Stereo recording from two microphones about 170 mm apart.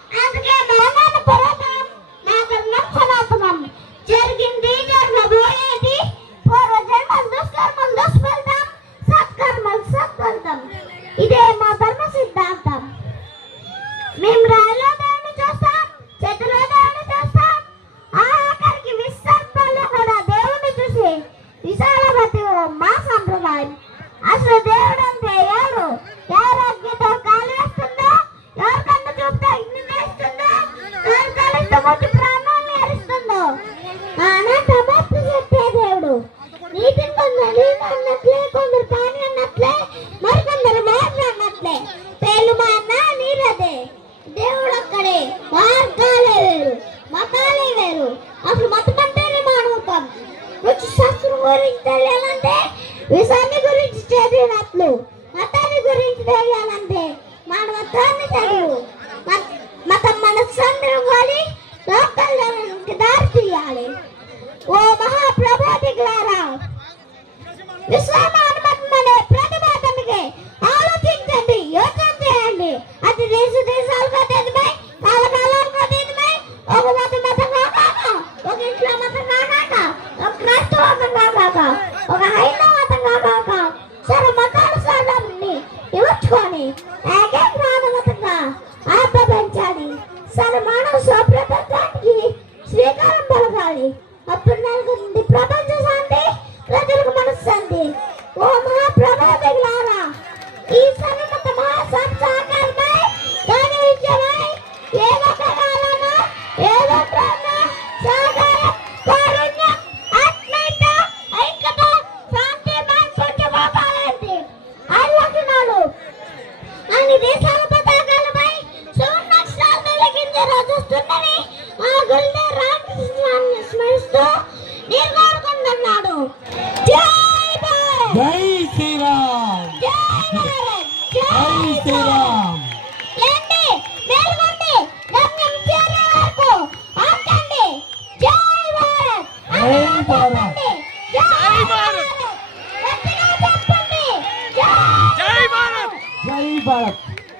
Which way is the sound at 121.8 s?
65° left (ahead or behind).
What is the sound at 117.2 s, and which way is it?
Child singing, 40° left (ahead or behind).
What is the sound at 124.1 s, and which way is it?
Music, 65° left (ahead or behind).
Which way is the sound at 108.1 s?
60° left (ahead or behind).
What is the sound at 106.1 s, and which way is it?
Music, 65° left (ahead or behind).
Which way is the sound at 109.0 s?
45° left (ahead or behind).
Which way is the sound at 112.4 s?
30° right (ahead or behind).